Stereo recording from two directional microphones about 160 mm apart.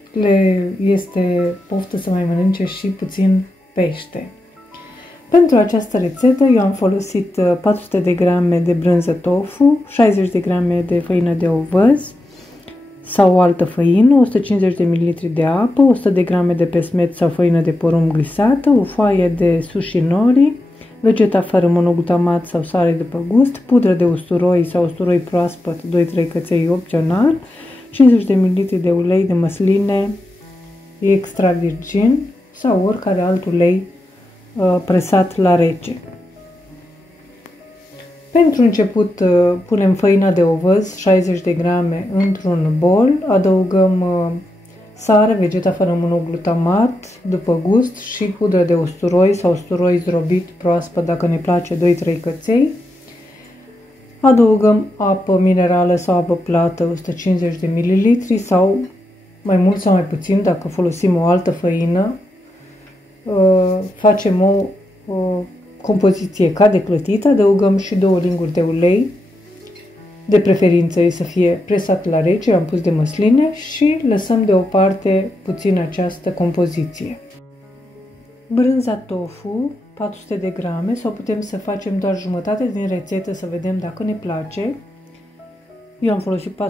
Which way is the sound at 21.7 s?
5° left (ahead or behind).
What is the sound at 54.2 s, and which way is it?
Speech, 15° left (ahead or behind).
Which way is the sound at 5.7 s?
50° left (ahead or behind).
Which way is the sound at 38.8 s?
40° left (ahead or behind).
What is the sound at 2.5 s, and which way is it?
Speech, 65° left (ahead or behind).